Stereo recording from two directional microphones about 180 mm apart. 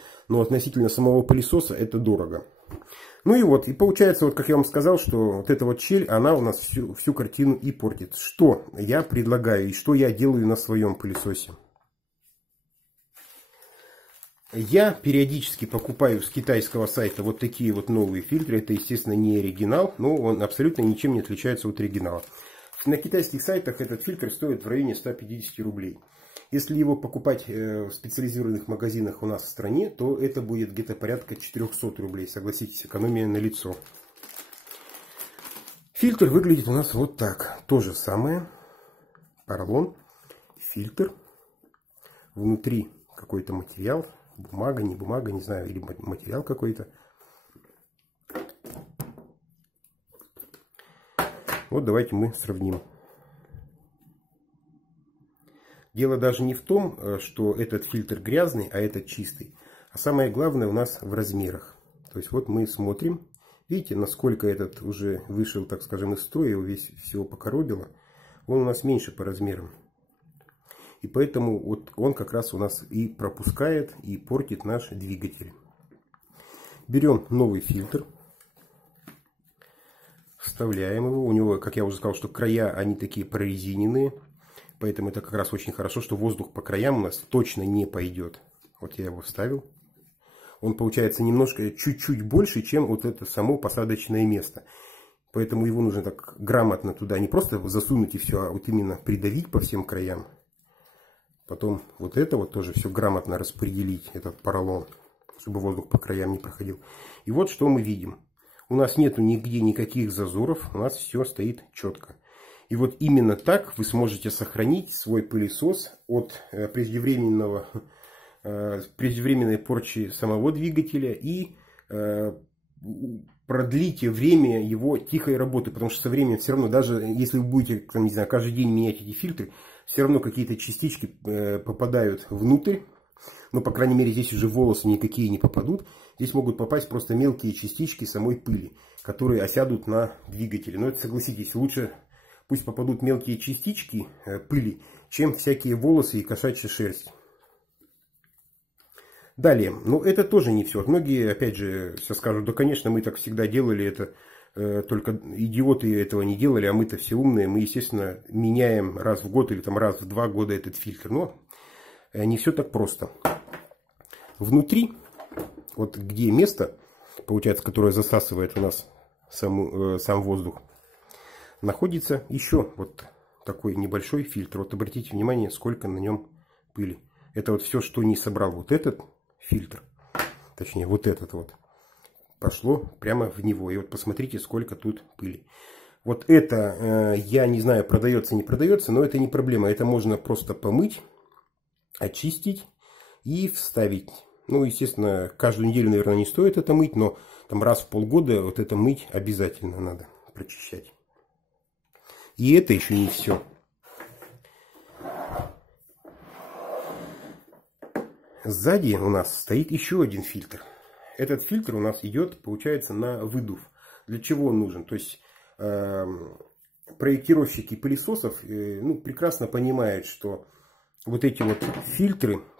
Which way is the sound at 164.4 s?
30° left (ahead or behind).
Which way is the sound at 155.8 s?
10° left (ahead or behind).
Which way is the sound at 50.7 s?
10° left (ahead or behind).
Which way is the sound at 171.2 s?
Centre (ahead or behind).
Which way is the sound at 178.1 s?
10° left (ahead or behind).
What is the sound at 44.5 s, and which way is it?
Speech, 15° left (ahead or behind).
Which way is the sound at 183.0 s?
5° left (ahead or behind).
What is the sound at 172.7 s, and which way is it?
Speech, centre (ahead or behind).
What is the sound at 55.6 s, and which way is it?
Speech, 5° left (ahead or behind).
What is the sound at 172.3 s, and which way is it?
Speech, 15° left (ahead or behind).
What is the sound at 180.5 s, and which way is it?
Speech, 30° left (ahead or behind).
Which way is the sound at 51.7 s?
15° left (ahead or behind).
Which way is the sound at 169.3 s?
10° right (ahead or behind).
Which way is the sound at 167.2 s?
40° left (ahead or behind).